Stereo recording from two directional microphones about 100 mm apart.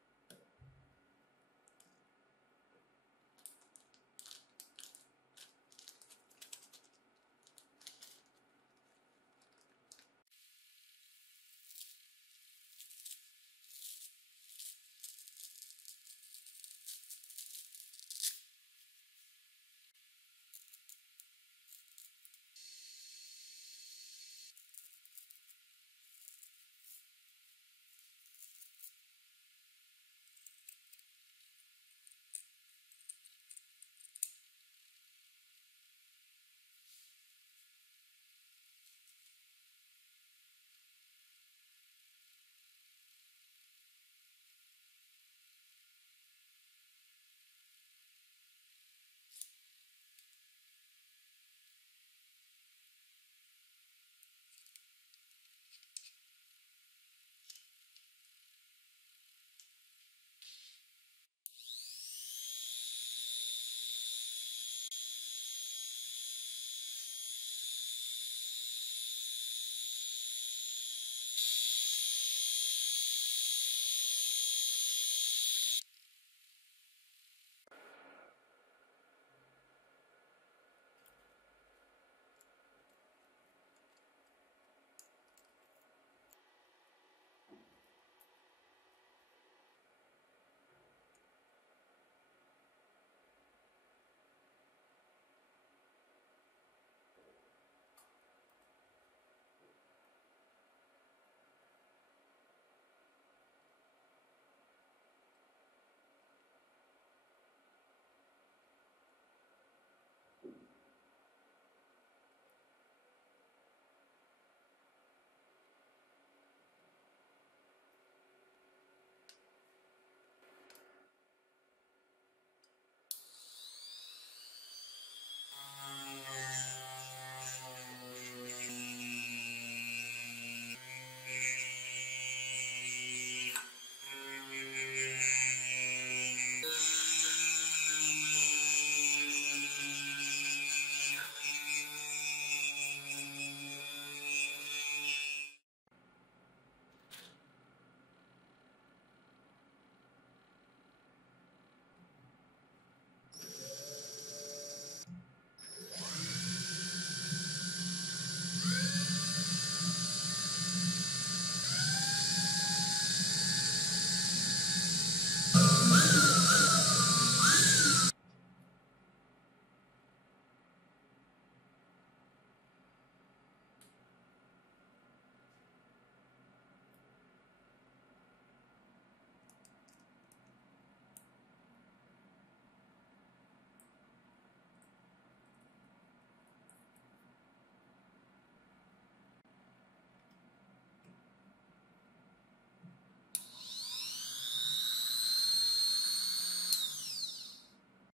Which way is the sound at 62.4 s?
15° left (ahead or behind).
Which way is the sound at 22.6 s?
5° right (ahead or behind).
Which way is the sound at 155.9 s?
10° right (ahead or behind).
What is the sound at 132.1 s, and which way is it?
Electric shaver, 10° left (ahead or behind).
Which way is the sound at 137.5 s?
Centre (ahead or behind).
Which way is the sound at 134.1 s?
10° left (ahead or behind).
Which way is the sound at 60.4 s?
15° right (ahead or behind).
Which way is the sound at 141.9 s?
20° left (ahead or behind).